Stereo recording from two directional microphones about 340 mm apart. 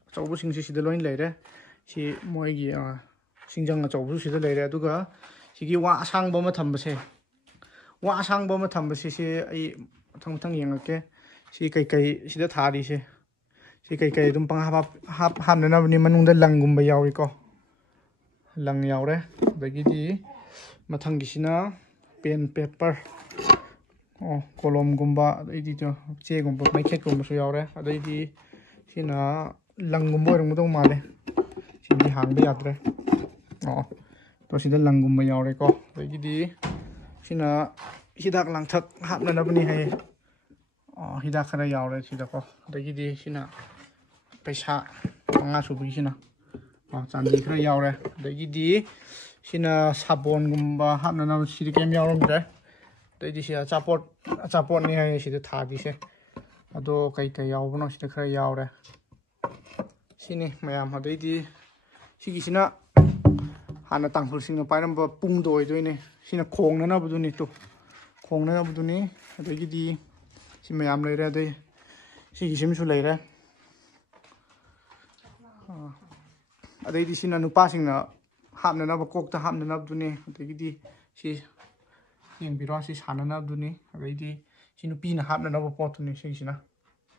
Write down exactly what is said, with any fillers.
ꯑꯆꯧꯕꯁꯤꯡꯁꯤ ꯁꯤꯗ ꯂꯣꯏꯅ ꯂꯩꯔꯦ ꯁꯤ ꯃꯣꯏꯒꯤ ꯁꯤꯡꯖꯪ ꯑꯆꯧꯕꯁꯨ ꯁꯤꯗ ꯂꯩꯔꯦ ꯑꯗꯨꯒ ꯁꯤꯒꯤ ꯋꯥ ꯑꯁꯥꯡꯕ ꯑꯃ ꯊꯝꯕꯁꯦ ꯋꯥ ꯑꯁꯥꯡꯕ ꯑꯃ ꯊꯝꯕꯁꯤꯁꯦ ꯑꯩ ꯃꯊꯪ ꯃꯊꯪ ꯌꯦꯡꯉꯛꯀꯦ ꯁꯤ ꯀꯩꯀꯩ ꯁꯤꯗ ꯊꯥꯔꯤꯁꯦ ꯁꯤ ꯀꯩꯀꯩ ꯑꯗꯨꯝ ꯄꯪꯍꯥꯞ ꯍꯥꯞꯅꯅꯕꯅꯤ ꯃꯅꯨꯡꯗ ꯂꯪꯒꯨꯝꯕ ꯌꯥꯎꯏꯀꯣ ꯂꯪ ꯌꯥꯎꯔꯦ ꯑꯗꯒꯤꯗꯤ ꯃꯊꯪꯒꯤꯁꯤꯅ ꯄꯦꯟ ꯄꯦꯄꯔ ꯑꯣ ꯀꯣꯂꯣꯝꯒꯨꯝꯕ ꯑꯗꯩꯗꯤ ꯆꯦꯒꯨꯝꯕ ꯃꯩꯈꯦꯠꯀꯨꯝꯕꯁꯨ ꯌꯥꯎꯔꯦ ꯑꯗꯩꯗꯤ ꯁꯤꯅ ꯂꯪꯒꯨꯝꯕ ꯑꯣꯏꯔꯝꯒꯗꯧ ꯃꯥꯜꯂꯦ ꯁꯤꯗꯤ ꯍꯥꯡꯕ ꯌꯥꯗ꯭ꯔꯦ ꯑꯣ ꯇꯣ ꯁꯤꯗ ꯂꯪꯒꯨꯝꯕ ꯌꯥꯎꯔꯦꯀꯣ ꯑꯗꯒꯤꯗꯤ ꯁꯤꯅ ꯍꯤꯗꯥꯛ ꯂꯥꯡꯊꯛ ꯍꯥꯞꯅꯅꯕꯅꯤ ꯍꯥꯏꯌꯦ ꯑꯣ ꯍꯤꯗꯥꯛ ꯈꯔ ꯌꯥꯎꯔꯦ ꯁꯤꯗꯀꯣ ꯑꯗꯒꯤꯗꯤ ꯁꯤꯅ ꯄꯩꯁꯥ ꯃꯉꯥ ꯁꯨꯕꯒꯤꯁꯤꯅ ꯑꯣ ꯆꯥꯟꯗꯤ ꯈꯔ ꯌꯥꯎꯔꯦ ꯑꯗꯒꯤꯗꯤ ꯁꯤꯅ ꯁꯥꯕꯣꯟꯒꯨꯝꯕ ꯍꯥꯞꯅꯅꯕ ꯁꯤꯗꯤ ꯀꯩꯝ ꯌꯥꯎꯔꯝꯗ꯭ꯔꯦ ꯑꯗꯩꯗꯤ ꯁꯤ ꯑꯆꯥꯄꯣꯠ ꯑꯆꯥꯄꯣꯠꯅꯤ ꯍꯥꯏꯌꯦ ꯁꯤꯗ ꯊꯥꯗꯤꯁꯦ ꯑꯗꯣ ꯀꯩꯀꯩ ꯌꯥꯎꯕꯅꯣ ꯁꯤꯗ ꯈꯔ ꯌꯥꯎꯔꯦ ꯁꯤꯅꯤ ꯃꯌꯥꯝ ꯑꯗꯩꯗꯤ ꯁꯤꯒꯤꯁꯤꯅ ꯍꯥꯟꯅ ꯇꯥꯡꯈꯨꯜꯁꯤꯡꯅ ꯄꯥꯏꯔꯝꯕ ꯄꯨꯡꯗꯣ ꯑꯣꯏꯗꯣꯏꯅꯦ ꯁꯤꯅ ꯈꯣꯡꯅꯅꯕꯗꯨꯅꯤ ꯇꯨ ꯈꯣꯡꯅꯅꯕꯗꯨꯅꯤ ꯑꯗꯒꯤꯗꯤ ꯁꯤ ꯃꯌꯥꯝ ꯂꯩꯔꯦ ꯑꯗꯩ ꯁꯤꯒꯤꯁꯤꯃꯁꯨ ꯂꯩꯔꯦ ꯑꯗꯩꯗꯤ ꯁꯤꯅ ꯅꯨꯄꯥꯁꯤꯡꯅ ꯍꯥꯞꯅꯅꯕ ꯀꯣꯛꯇ ꯍꯥꯞꯅꯅꯕꯗꯨꯅꯤ ꯑꯗꯒꯤꯗꯤ ꯁꯤ ꯌꯦꯡꯕꯤꯔꯣ ꯁꯤ ꯁꯥꯟꯅꯅꯕꯗꯨꯅꯤ ꯑꯗꯩꯗꯤ ꯁꯤ ꯅꯨꯄꯤꯅ ꯍꯥꯞꯅꯅꯕ ꯄꯣꯠꯇꯨꯅꯤ ꯁꯤꯒꯤꯁꯤꯅ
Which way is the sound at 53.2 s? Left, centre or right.
Centre.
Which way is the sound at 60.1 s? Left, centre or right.
Centre.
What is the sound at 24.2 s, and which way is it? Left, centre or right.
Speech, centre.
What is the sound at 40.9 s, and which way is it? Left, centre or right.
Speech, centre.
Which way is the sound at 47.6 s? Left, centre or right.
Centre.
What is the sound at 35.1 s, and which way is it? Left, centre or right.
Speech, centre.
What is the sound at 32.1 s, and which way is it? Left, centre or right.
Speech, centre.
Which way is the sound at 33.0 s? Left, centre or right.
Centre.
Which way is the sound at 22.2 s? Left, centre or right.
Centre.